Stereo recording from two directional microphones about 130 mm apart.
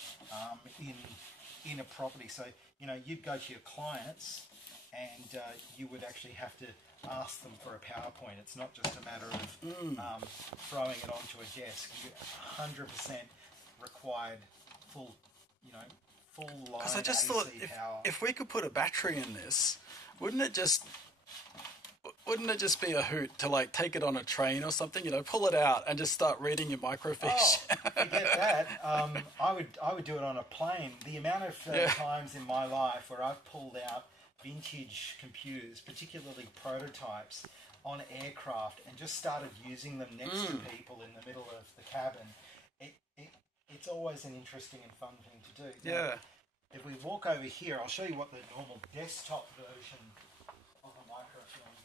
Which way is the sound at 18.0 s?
25° left (ahead or behind).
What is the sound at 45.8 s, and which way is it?
Speech, 25° left (ahead or behind).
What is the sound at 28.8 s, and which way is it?
Speech, 5° right (ahead or behind).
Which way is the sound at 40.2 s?
30° left (ahead or behind).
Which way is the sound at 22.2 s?
25° left (ahead or behind).